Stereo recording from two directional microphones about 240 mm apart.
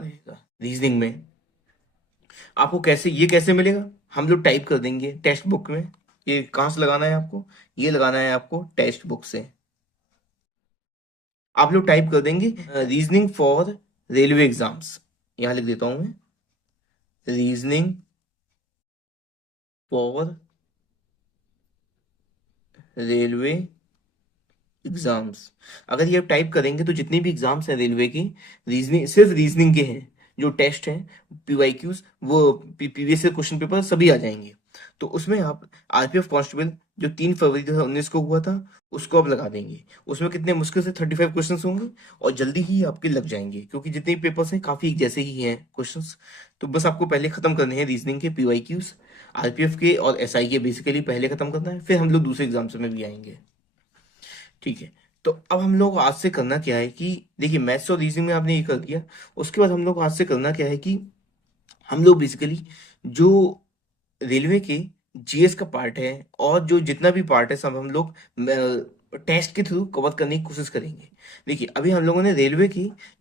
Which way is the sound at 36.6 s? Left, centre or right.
Left.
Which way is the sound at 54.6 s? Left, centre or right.
Left.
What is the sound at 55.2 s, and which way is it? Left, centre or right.
Speech, left.